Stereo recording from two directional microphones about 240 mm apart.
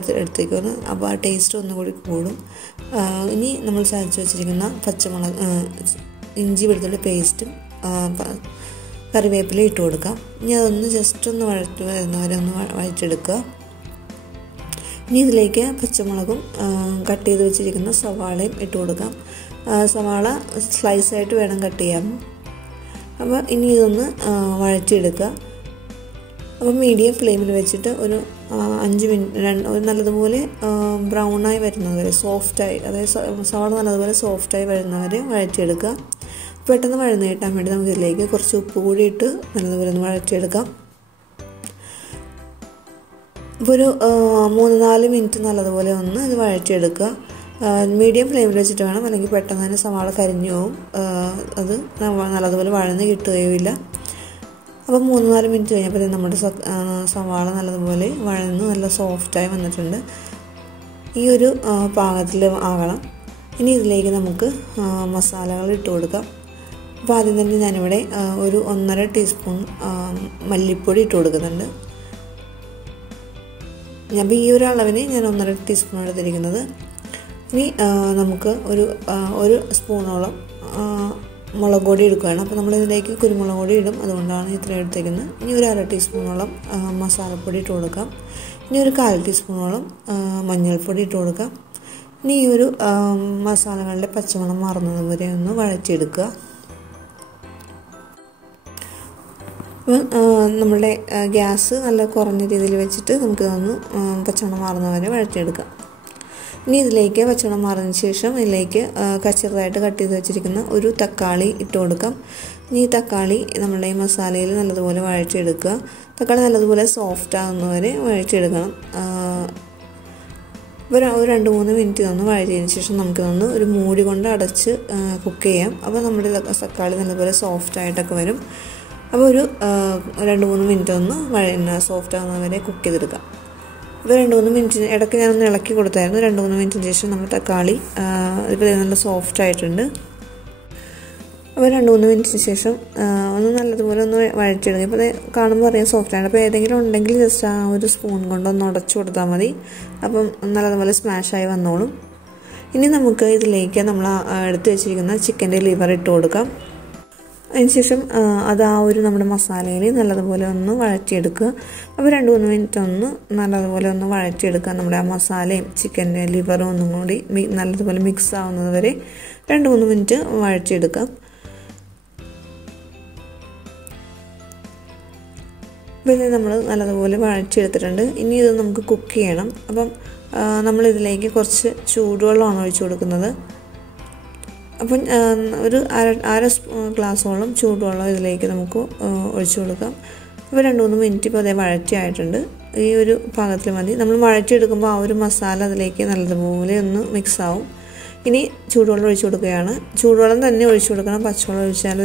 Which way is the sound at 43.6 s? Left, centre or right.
Centre.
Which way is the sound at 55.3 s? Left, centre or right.
Centre.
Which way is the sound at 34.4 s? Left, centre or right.
Centre.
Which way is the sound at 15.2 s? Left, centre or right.
Centre.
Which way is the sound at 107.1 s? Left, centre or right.
Left.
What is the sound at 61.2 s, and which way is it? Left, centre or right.
A woman's voice, centre.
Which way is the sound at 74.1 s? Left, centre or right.
Centre.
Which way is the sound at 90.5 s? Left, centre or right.
Centre.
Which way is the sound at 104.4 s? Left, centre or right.
Left.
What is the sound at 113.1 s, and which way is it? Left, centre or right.
A woman's voice, centre.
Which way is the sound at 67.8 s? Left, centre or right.
Centre.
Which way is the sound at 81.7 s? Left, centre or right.
Centre.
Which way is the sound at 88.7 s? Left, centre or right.
Centre.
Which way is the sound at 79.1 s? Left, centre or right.
Centre.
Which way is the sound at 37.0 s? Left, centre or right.
Centre.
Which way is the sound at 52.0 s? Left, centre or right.
Centre.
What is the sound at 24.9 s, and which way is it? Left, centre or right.
A woman's voice, centre.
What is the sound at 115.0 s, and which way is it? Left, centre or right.
Speech, left.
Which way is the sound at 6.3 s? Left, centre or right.
Centre.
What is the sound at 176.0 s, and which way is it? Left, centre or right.
A woman's voice, centre.